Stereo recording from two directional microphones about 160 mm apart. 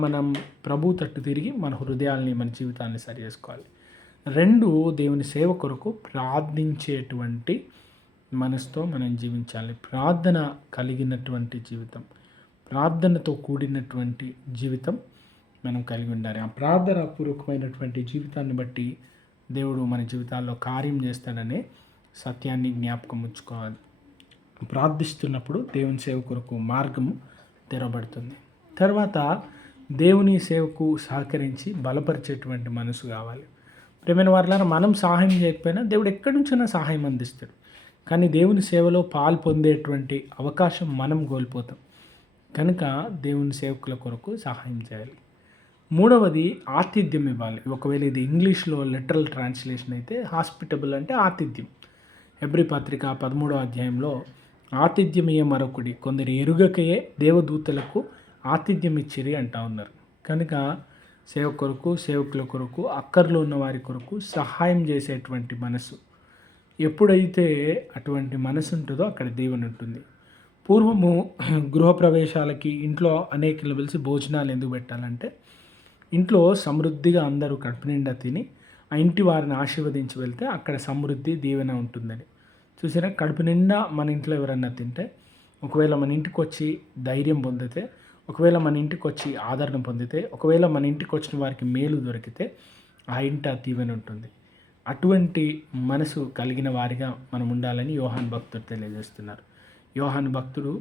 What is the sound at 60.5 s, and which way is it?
Speech, 25° left (ahead or behind).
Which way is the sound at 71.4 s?
40° left (ahead or behind).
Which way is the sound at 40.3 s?
25° left (ahead or behind).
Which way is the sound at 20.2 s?
25° left (ahead or behind).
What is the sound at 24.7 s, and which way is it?
Speech, 50° left (ahead or behind).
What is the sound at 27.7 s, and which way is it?
Speech, 25° left (ahead or behind).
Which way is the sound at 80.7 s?
15° left (ahead or behind).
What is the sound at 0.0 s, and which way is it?
Speech, 25° left (ahead or behind).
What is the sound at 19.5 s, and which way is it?
Speech, 20° left (ahead or behind).